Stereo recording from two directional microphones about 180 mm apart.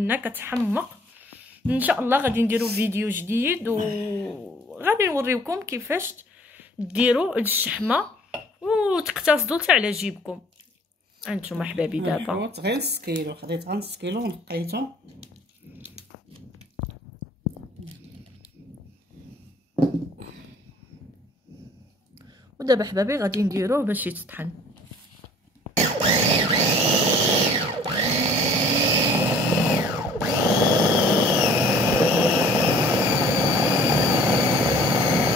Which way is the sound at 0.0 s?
10° right (ahead or behind).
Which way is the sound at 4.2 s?
Centre (ahead or behind).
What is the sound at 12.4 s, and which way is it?
Speech, 65° right (ahead or behind).